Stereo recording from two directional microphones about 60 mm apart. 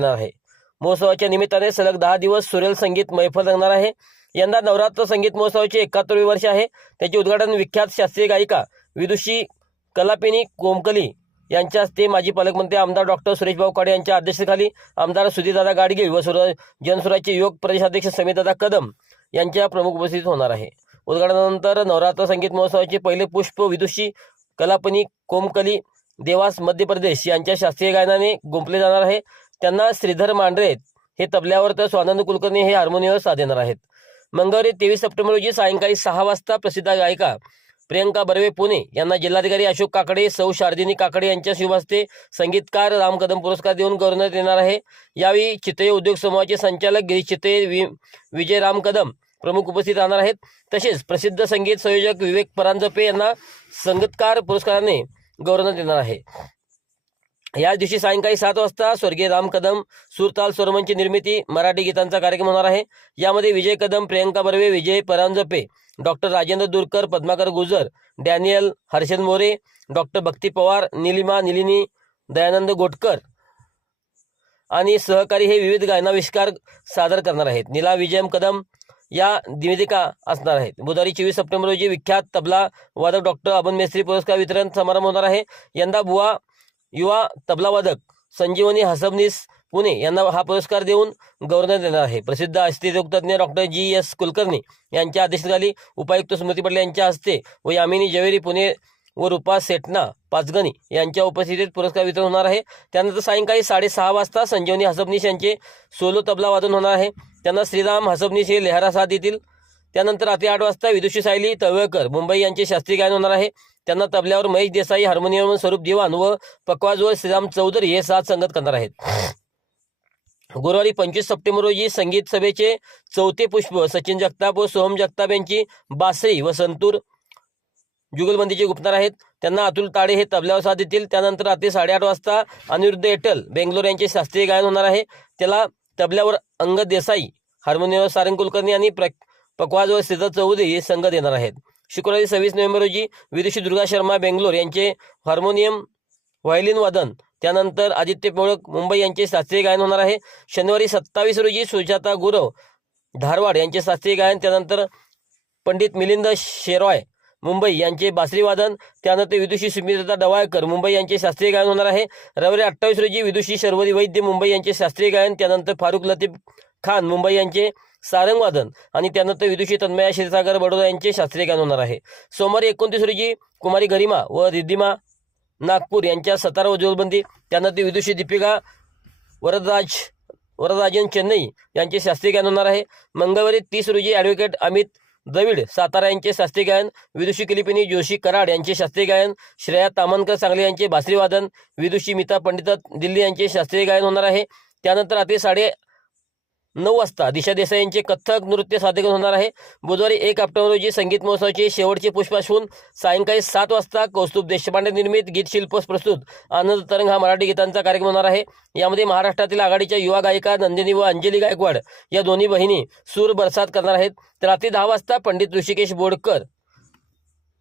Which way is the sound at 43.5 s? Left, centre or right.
Right.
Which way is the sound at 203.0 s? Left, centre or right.
Right.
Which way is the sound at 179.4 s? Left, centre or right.
Right.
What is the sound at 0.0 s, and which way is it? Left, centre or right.
Speech, right.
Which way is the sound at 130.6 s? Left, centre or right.
Centre.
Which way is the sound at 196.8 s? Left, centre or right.
Right.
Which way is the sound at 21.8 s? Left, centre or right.
Right.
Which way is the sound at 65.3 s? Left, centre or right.
Right.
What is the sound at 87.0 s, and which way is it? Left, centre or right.
A man's voice, right.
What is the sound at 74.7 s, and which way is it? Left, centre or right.
Speech, right.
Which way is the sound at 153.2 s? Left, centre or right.
Right.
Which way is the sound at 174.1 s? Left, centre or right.
Right.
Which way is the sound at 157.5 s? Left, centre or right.
Right.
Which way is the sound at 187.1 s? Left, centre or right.
Centre.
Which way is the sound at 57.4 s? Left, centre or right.
Right.